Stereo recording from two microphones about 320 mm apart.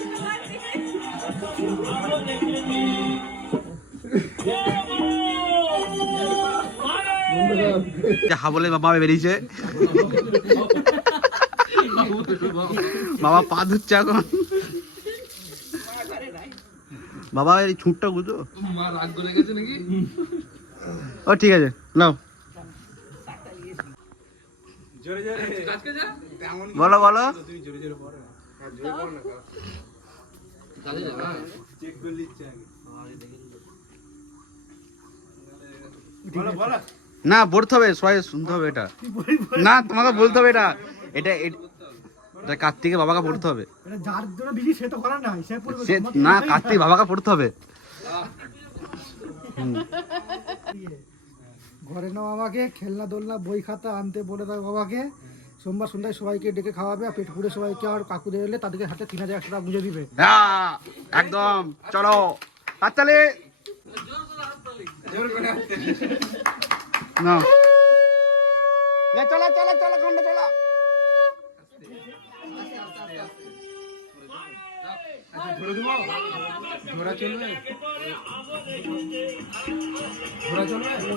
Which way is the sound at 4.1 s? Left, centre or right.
Centre.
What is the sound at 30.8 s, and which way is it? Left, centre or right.
A man's voice, right.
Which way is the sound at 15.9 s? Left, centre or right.
Right.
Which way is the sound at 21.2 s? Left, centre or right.
Centre.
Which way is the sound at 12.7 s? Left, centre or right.
Centre.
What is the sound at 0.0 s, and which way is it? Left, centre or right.
Music, centre.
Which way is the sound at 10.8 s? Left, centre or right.
Centre.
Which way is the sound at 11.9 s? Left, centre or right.
Centre.